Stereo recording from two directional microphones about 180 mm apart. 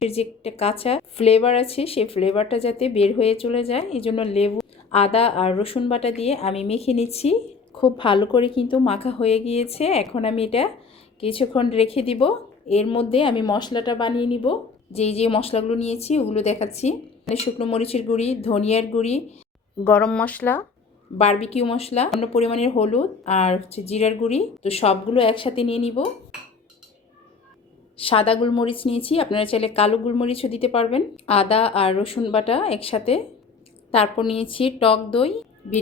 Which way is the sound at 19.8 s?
5° left (ahead or behind).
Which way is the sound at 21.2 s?
35° left (ahead or behind).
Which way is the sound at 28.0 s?
30° left (ahead or behind).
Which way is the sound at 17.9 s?
35° left (ahead or behind).